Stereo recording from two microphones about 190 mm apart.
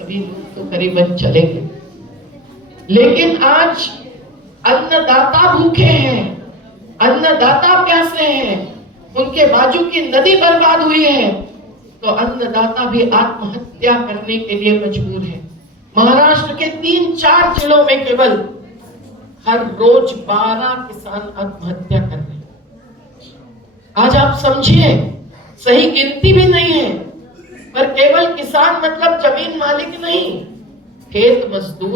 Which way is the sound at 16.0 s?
45° right (ahead or behind).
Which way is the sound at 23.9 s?
35° right (ahead or behind).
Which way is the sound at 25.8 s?
90° right.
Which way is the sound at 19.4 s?
35° right (ahead or behind).